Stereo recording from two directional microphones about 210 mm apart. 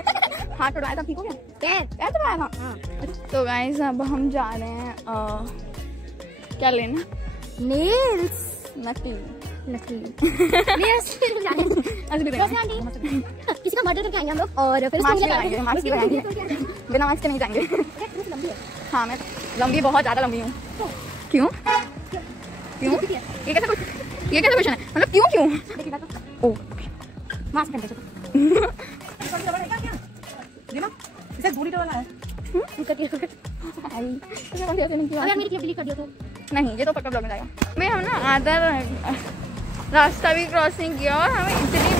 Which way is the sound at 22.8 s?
5° right (ahead or behind).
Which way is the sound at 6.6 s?
30° left (ahead or behind).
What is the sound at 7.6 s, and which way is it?
Speech, 15° right (ahead or behind).